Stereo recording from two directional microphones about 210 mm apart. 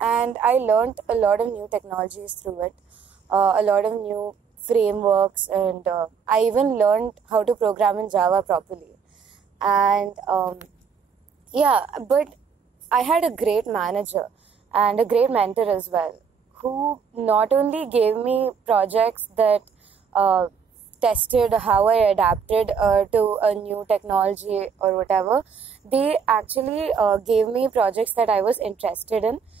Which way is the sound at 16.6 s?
10° right (ahead or behind).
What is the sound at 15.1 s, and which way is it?
A woman's voice, 5° right (ahead or behind).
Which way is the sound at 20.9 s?
5° right (ahead or behind).